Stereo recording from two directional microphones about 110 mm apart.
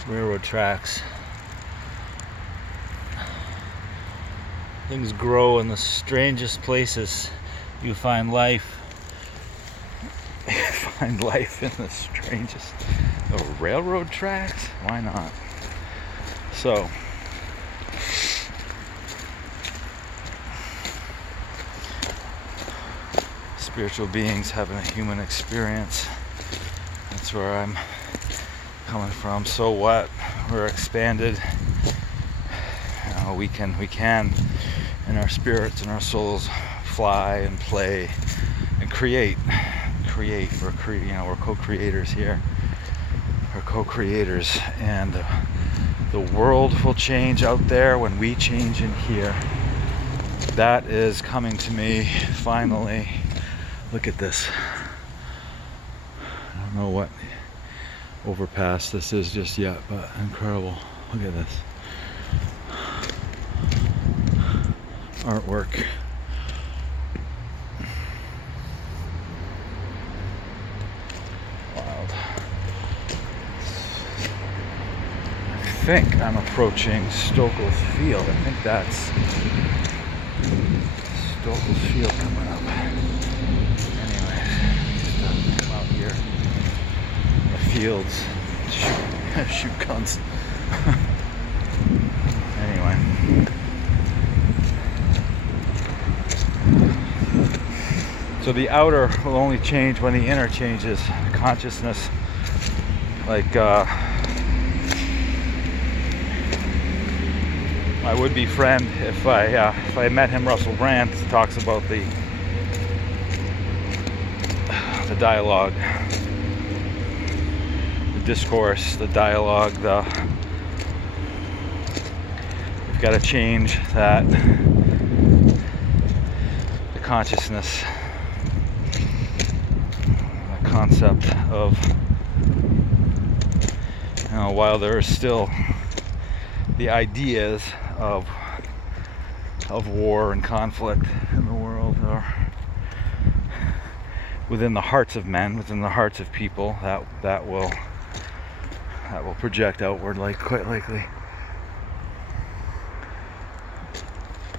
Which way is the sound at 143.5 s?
15° right (ahead or behind).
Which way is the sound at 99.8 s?
5° right (ahead or behind).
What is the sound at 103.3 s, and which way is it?
Speech, 5° right (ahead or behind).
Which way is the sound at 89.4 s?
5° right (ahead or behind).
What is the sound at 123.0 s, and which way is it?
Speech, centre (ahead or behind).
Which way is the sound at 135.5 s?
5° right (ahead or behind).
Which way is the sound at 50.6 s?
Centre (ahead or behind).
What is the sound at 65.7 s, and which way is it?
Speech, 55° right (ahead or behind).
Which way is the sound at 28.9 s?
25° left (ahead or behind).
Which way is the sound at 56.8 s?
60° right (ahead or behind).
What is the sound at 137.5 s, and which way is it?
Speech, 10° right (ahead or behind).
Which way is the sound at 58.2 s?
50° right (ahead or behind).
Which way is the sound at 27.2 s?
10° left (ahead or behind).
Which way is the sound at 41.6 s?
Centre (ahead or behind).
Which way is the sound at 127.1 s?
Centre (ahead or behind).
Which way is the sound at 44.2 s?
5° left (ahead or behind).